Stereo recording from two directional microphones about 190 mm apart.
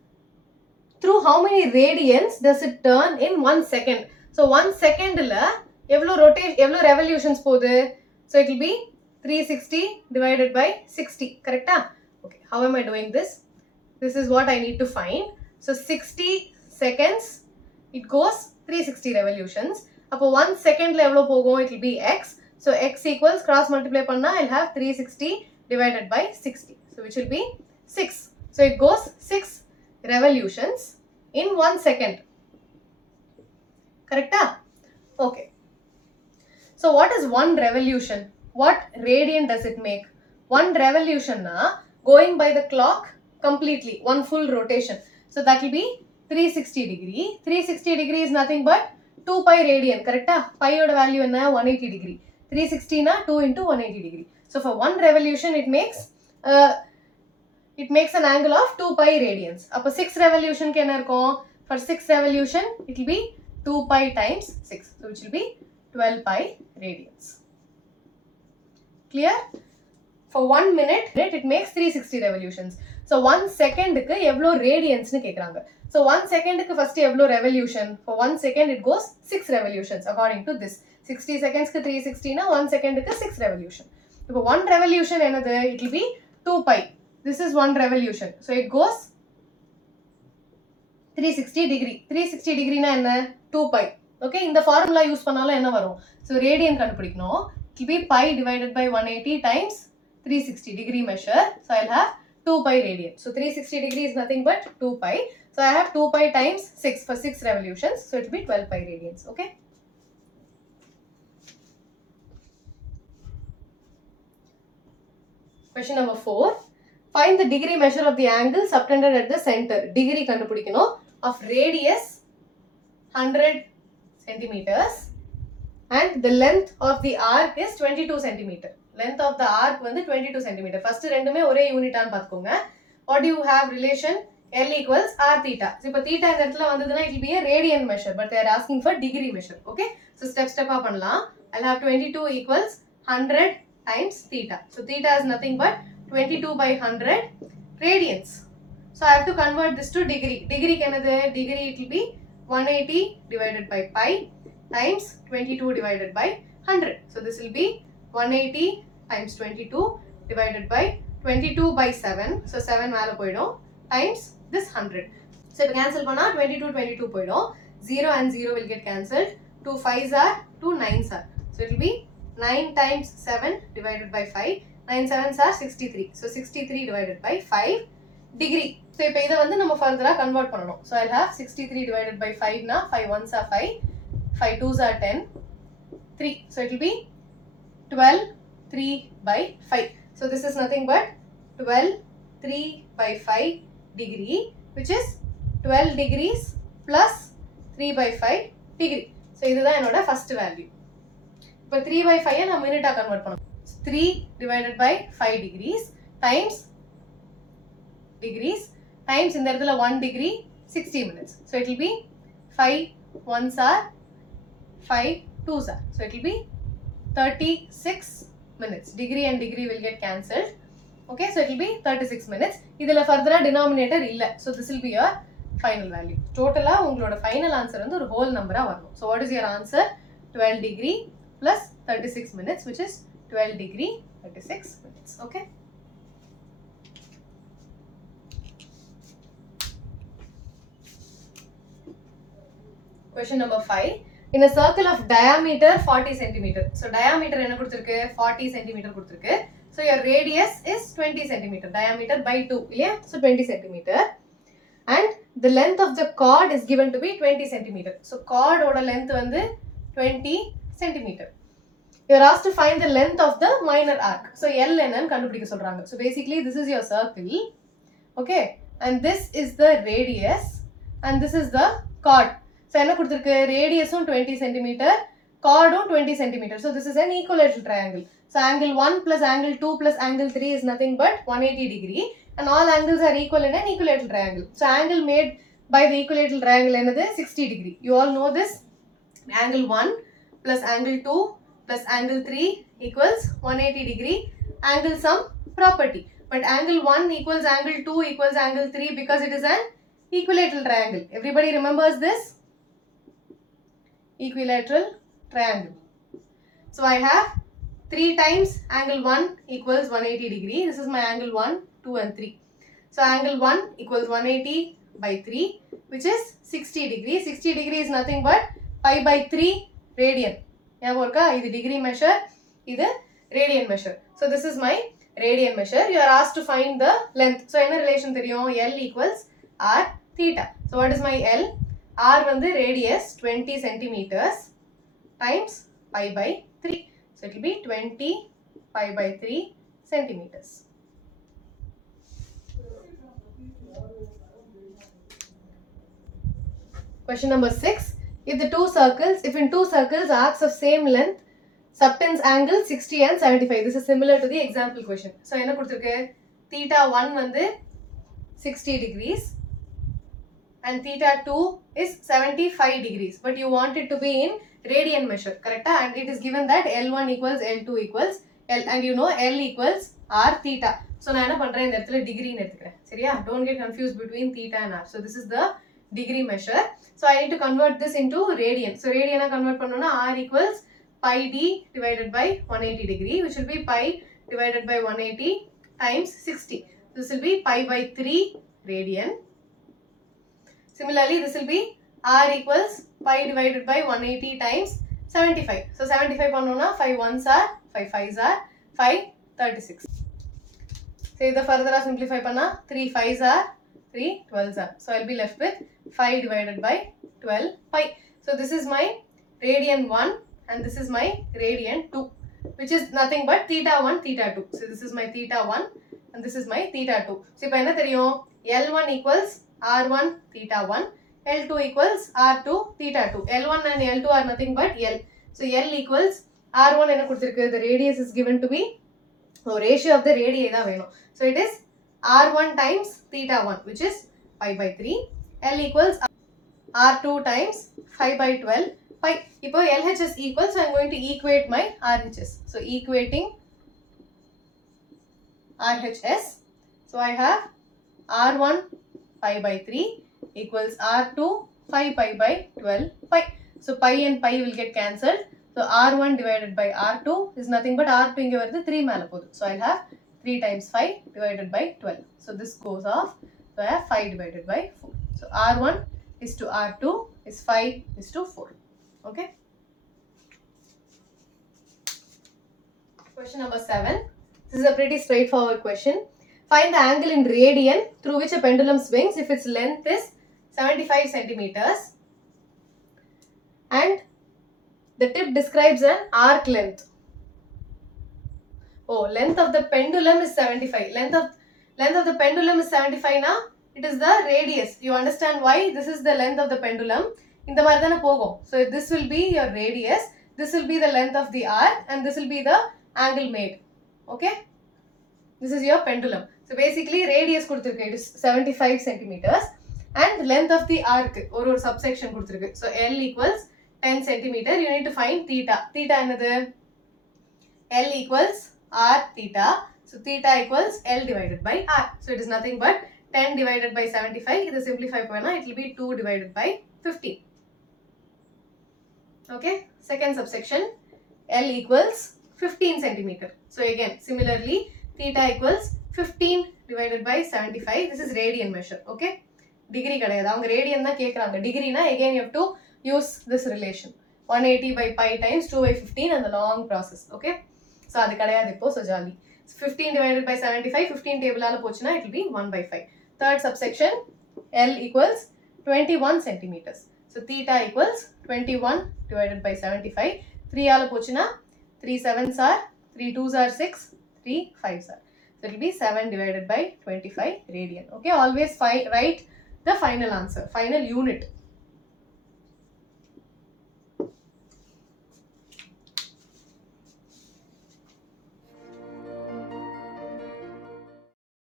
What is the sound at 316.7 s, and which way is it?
A woman's voice, 15° right (ahead or behind).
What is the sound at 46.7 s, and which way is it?
Speech, 5° right (ahead or behind).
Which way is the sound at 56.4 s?
20° right (ahead or behind).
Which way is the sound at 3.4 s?
5° right (ahead or behind).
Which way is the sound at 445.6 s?
10° right (ahead or behind).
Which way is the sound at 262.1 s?
15° right (ahead or behind).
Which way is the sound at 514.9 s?
15° right (ahead or behind).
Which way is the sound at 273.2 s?
5° right (ahead or behind).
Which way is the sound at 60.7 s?
10° right (ahead or behind).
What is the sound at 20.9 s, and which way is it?
A woman's voice, 5° right (ahead or behind).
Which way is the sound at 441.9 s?
10° right (ahead or behind).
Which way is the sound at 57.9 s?
15° right (ahead or behind).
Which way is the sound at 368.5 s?
10° right (ahead or behind).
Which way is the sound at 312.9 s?
15° right (ahead or behind).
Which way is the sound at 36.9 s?
10° right (ahead or behind).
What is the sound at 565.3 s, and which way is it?
Speech, 10° right (ahead or behind).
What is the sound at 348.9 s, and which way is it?
A woman's voice, 20° right (ahead or behind).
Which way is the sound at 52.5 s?
10° right (ahead or behind).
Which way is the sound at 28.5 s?
5° right (ahead or behind).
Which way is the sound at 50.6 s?
5° right (ahead or behind).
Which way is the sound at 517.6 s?
10° right (ahead or behind).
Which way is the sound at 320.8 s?
10° right (ahead or behind).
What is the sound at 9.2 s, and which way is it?
A woman's voice, 10° right (ahead or behind).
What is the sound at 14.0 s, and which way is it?
A woman's voice, 10° right (ahead or behind).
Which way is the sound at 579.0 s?
Centre (ahead or behind).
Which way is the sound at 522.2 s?
15° right (ahead or behind).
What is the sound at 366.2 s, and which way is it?
A woman's voice, 10° right (ahead or behind).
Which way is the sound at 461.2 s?
5° right (ahead or behind).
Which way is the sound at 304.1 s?
10° right (ahead or behind).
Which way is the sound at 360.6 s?
15° right (ahead or behind).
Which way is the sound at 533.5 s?
15° right (ahead or behind).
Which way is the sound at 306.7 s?
15° right (ahead or behind).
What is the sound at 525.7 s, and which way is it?
A woman's voice, 15° right (ahead or behind).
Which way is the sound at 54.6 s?
10° right (ahead or behind).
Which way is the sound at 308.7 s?
15° right (ahead or behind).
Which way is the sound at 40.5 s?
10° right (ahead or behind).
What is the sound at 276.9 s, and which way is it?
A woman's voice, 25° right (ahead or behind).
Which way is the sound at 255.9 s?
15° right (ahead or behind).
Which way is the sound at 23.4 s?
5° right (ahead or behind).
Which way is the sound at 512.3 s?
20° right (ahead or behind).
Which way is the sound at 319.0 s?
10° right (ahead or behind).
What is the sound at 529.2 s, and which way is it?
A woman's voice, 15° right (ahead or behind).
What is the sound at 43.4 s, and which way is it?
A woman's voice, 25° right (ahead or behind).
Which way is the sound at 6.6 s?
5° right (ahead or behind).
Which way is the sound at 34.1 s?
Centre (ahead or behind).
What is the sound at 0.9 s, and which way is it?
A woman's voice, 10° right (ahead or behind).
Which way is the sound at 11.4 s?
5° right (ahead or behind).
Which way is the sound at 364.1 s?
15° right (ahead or behind).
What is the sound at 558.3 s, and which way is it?
Speech, 10° right (ahead or behind).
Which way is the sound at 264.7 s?
15° right (ahead or behind).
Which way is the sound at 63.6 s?
10° right (ahead or behind).